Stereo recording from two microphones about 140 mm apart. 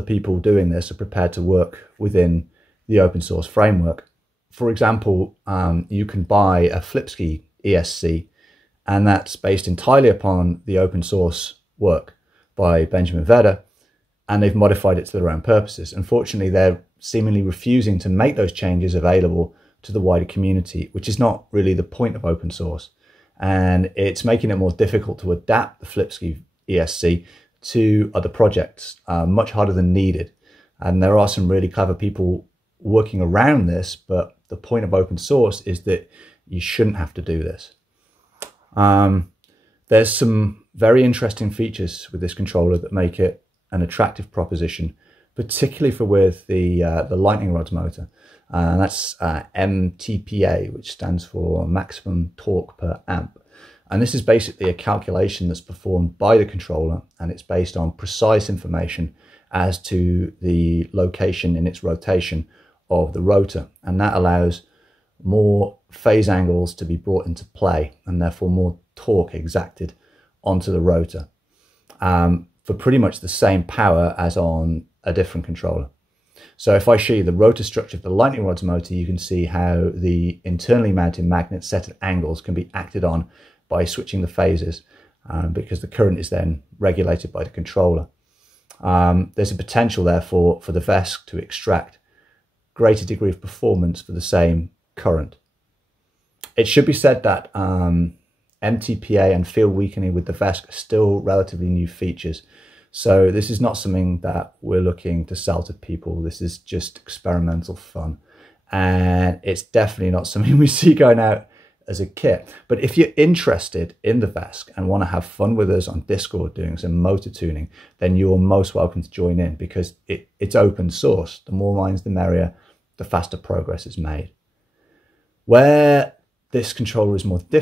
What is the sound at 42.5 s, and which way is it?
Speech, 10° right (ahead or behind).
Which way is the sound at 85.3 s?
10° right (ahead or behind).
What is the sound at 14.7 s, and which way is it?
Speech, 15° right (ahead or behind).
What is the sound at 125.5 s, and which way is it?
Speech, 5° right (ahead or behind).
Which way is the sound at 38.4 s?
20° right (ahead or behind).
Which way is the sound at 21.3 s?
Centre (ahead or behind).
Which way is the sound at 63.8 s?
5° right (ahead or behind).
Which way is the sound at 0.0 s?
10° right (ahead or behind).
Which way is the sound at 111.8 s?
25° right (ahead or behind).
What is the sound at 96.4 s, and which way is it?
Speech, 5° right (ahead or behind).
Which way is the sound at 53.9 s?
5° right (ahead or behind).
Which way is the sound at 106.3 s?
Centre (ahead or behind).